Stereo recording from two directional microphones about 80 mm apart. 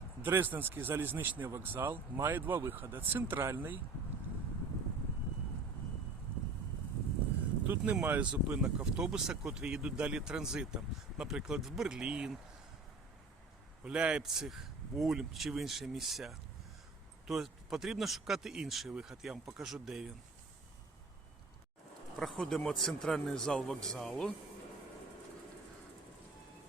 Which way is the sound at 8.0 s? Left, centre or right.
Centre.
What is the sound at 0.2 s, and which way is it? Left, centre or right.
Speech, right.